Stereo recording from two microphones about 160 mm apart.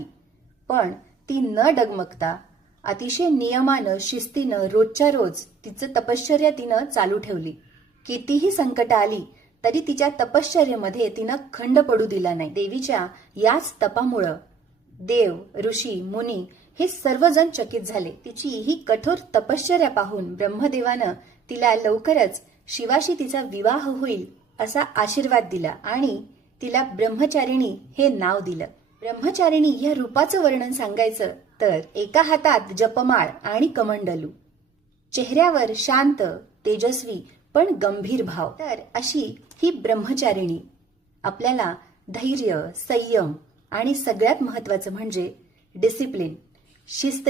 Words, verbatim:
पण ती न डगमगता अतिशय नियमानं शिस्तीनं रोजच्या रोज तिचं तपश्चर्या तिनं चालू ठेवली. कितीही संकट आली तरी तिच्या तपश्चर्येमध्ये तिनं खंड पडू दिला नाही. देवीच्या याच तपामुळं देव, ऋषी, मुनी हे सर्वजण चकित झाले. तिची ही कठोर तपश्चर्या पाहून ब्रह्मदेवानं तिला लवकरच शिवाशी तिचा विवाह होईल असा आशीर्वाद दिला आणि तिला ब्रह्मचारिणी हे नाव दिलं. ब्रह्मचारिणी या रूपाचं वर्णन सांगायचं तर एका हातात जपमाळ आणि कमंडलू, चेहऱ्यावर शांत, तेजस्वी पण गंभीर भाव. तर अशी ही ब्रह्मचारिणी आपल्याला धैर्य, संयम आणि सगळ्यात महत्वाचं म्हणजे डिसिप्लिन, शिस्त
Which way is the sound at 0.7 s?
15° left (ahead or behind).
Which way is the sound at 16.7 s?
20° left (ahead or behind).